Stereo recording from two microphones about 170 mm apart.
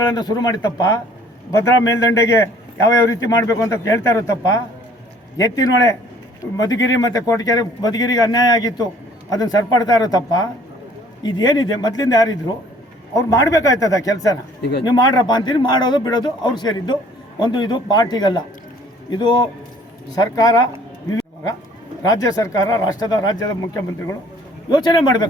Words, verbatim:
ಶುರು ಮಾಡಿ ತಪ್ಪ ಭದ್ರಾ ಮೇಲ್ದಂಡೆಗೆ ಯಾವ್ಯಾವ ರೀತಿ ಮಾಡಬೇಕು ಅಂತ ಹೇಳ್ತಾ ಇರೋ ತಪ್ಪ. ಎತ್ತಿನೊಳೆ ಮಧುಗಿರಿ ಮತ್ತು ಕೋಟಗೆರೆ ಮಧುಗಿರಿಗೆ ಅನ್ಯಾಯ ಆಗಿತ್ತು, ಅದನ್ನು ಸರಿಪಡ್ತಾ ಇರೋ ತಪ್ಪ. ಇದೇನಿದೆ ಮೊದಲಿಂದ ಯಾರಿದ್ರು ಅವ್ರು ಮಾಡಬೇಕಾಯ್ತದ ಕೆಲಸನ. ನೀವು ಮಾಡ್ರಪ್ಪ ಅಂತೀನಿ, ಮಾಡೋದು ಬಿಡೋದು ಅವ್ರು ಸೇರಿದ್ದು. ಒಂದು ಇದು ಪಾರ್ಟಿಗಲ್ಲ, ಇದು ಸರ್ಕಾರ, ರಾಜ್ಯ ಸರ್ಕಾರ, ರಾಷ್ಟ್ರದ ರಾಜ್ಯದ ಮುಖ್ಯಮಂತ್ರಿಗಳು ಯೋಚನೆ ಮಾಡಬೇಕು.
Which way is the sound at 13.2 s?
20° left (ahead or behind).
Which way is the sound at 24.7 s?
25° left (ahead or behind).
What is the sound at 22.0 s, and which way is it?
Speech, 20° left (ahead or behind).